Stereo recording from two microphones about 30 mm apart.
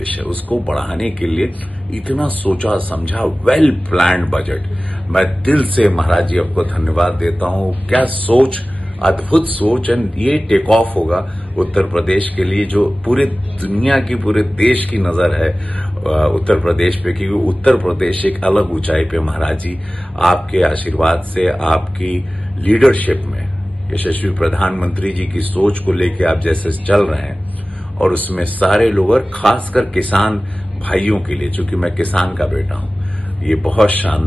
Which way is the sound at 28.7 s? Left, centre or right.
Left.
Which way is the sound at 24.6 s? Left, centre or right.
Left.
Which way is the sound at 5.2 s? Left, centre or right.
Left.